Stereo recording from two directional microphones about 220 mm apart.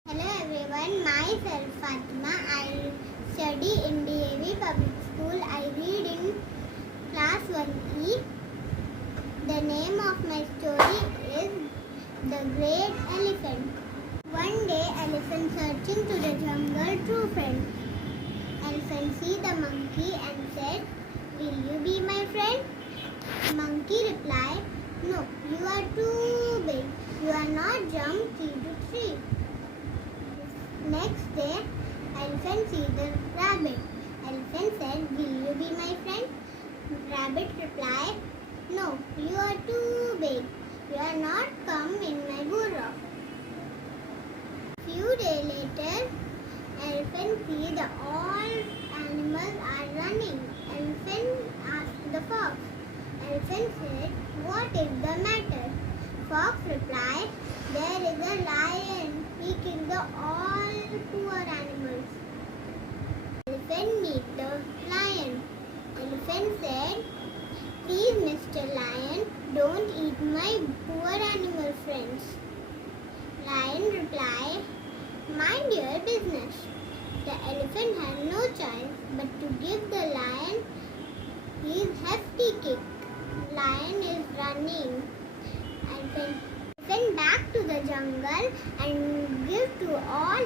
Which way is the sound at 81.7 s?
15° right (ahead or behind).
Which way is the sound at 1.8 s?
15° right (ahead or behind).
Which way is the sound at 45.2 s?
15° right (ahead or behind).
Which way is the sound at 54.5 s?
15° right (ahead or behind).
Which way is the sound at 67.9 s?
15° right (ahead or behind).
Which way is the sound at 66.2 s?
15° right (ahead or behind).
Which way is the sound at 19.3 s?
20° right (ahead or behind).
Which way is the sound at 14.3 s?
10° right (ahead or behind).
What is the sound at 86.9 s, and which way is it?
A child's voice, 20° right (ahead or behind).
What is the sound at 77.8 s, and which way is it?
A child's voice, 20° right (ahead or behind).